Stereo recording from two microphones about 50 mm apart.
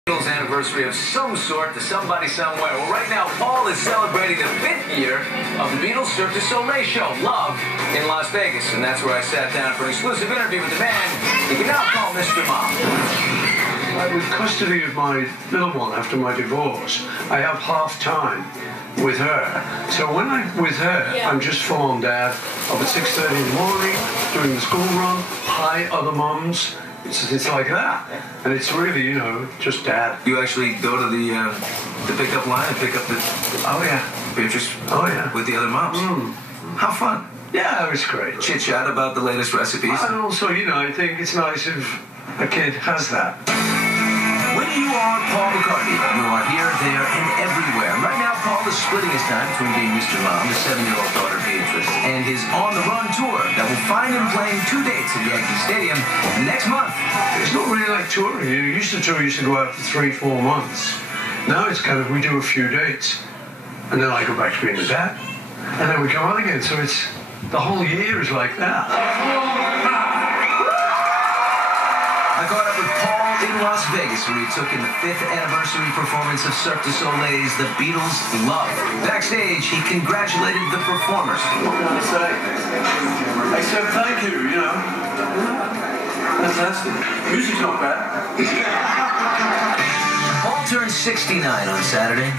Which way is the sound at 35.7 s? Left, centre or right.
Centre.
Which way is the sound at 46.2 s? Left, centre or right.
Centre.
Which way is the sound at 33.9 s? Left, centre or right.
Left.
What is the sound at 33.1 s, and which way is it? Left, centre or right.
Speech, left.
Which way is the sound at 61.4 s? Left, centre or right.
Centre.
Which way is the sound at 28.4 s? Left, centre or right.
Centre.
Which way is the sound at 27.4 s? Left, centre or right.
Centre.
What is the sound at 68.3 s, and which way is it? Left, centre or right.
Speech, centre.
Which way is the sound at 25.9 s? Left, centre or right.
Centre.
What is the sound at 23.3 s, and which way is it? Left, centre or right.
Speech, left.